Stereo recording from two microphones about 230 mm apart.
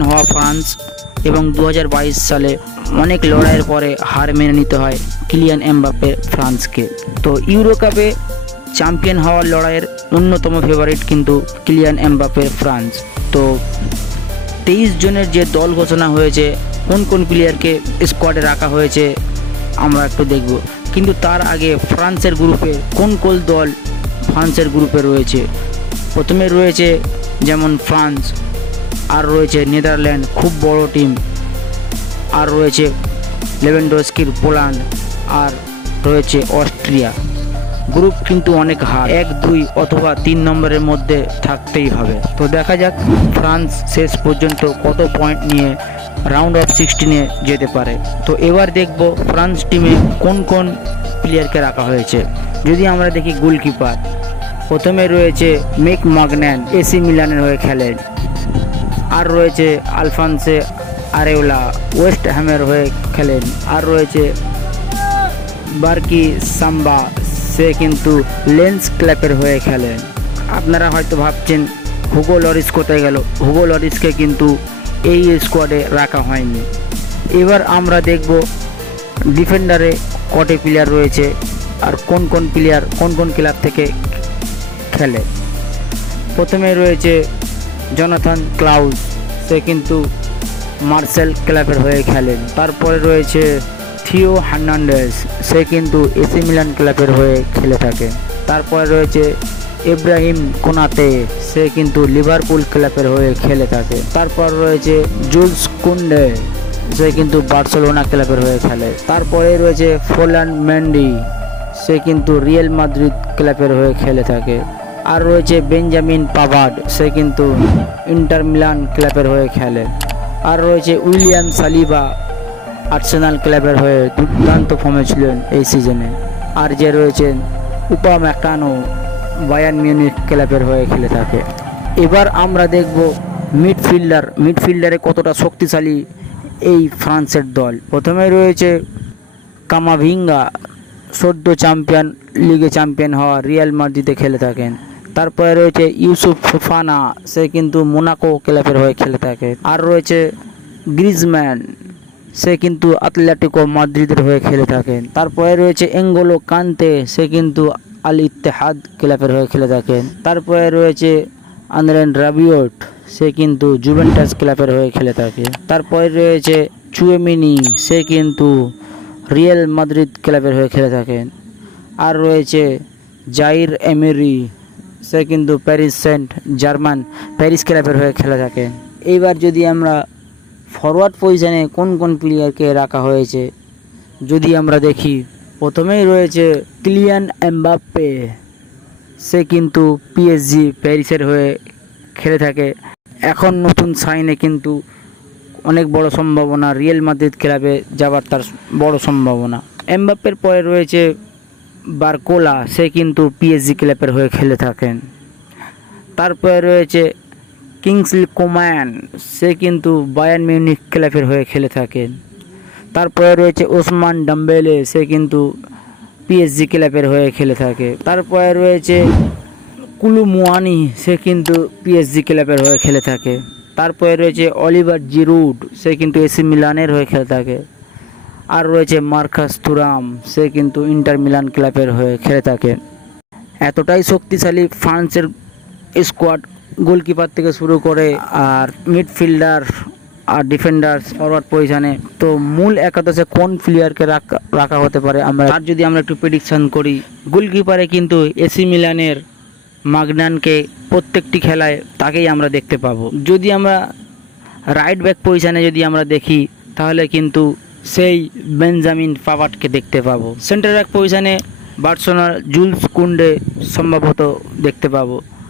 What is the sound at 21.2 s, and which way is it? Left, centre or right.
Speech, left.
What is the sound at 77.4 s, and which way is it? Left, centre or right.
Speech, left.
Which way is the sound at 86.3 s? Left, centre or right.
Left.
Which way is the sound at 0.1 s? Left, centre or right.
Left.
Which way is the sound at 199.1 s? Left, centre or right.
Left.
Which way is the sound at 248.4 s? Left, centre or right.
Left.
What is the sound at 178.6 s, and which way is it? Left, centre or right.
Speech, left.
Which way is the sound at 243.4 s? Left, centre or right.
Left.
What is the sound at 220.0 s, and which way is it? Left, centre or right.
Speech, left.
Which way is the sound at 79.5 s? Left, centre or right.
Left.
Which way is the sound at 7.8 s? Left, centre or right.
Left.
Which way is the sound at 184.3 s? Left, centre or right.
Left.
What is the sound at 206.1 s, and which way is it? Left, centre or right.
Speech, left.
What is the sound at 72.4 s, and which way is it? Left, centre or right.
Speech, left.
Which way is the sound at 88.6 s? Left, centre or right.
Left.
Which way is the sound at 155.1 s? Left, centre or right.
Left.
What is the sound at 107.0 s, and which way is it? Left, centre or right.
Speech, left.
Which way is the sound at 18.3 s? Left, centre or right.
Left.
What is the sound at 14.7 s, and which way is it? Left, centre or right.
Speech, left.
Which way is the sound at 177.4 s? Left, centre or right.
Left.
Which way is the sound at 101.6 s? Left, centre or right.
Left.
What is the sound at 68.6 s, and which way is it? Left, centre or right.
Speech, left.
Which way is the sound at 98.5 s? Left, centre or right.
Left.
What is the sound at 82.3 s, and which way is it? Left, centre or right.
Speech, left.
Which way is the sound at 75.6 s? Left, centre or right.
Left.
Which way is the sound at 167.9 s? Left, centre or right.
Left.